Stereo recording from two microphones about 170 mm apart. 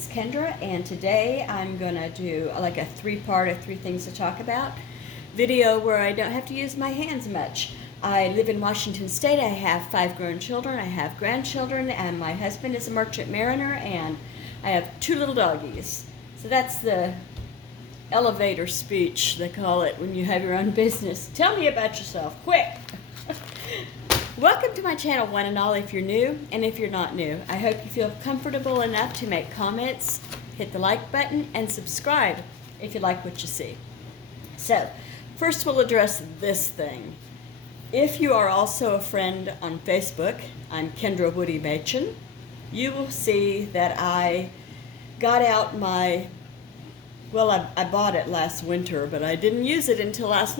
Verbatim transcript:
It's Kendra, and today I'm gonna do like a three-part of three things to talk about video where I don't have to use my hands much. I live in Washington State. I have five grown children, I have grandchildren, and my husband is a merchant mariner, and I have two little doggies. So that's the elevator speech, they call it, when you have your own business. Tell me about yourself, quick. Welcome to my channel, one and all, if you're new, and if you're not new. I hope you feel comfortable enough to make comments, hit the like button, and subscribe if you like what you see. So, first we'll address this thing. If you are also a friend on Facebook, I'm Kendra Woody Machen, you will see that I got out my, well, I, I bought it last winter, but I didn't use it until last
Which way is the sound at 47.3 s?
35° left (ahead or behind).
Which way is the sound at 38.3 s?
40° left (ahead or behind).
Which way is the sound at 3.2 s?
45° left (ahead or behind).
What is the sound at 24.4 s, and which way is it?
A woman's voice, 45° left (ahead or behind).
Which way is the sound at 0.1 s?
40° left (ahead or behind).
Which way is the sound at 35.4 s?
40° left (ahead or behind).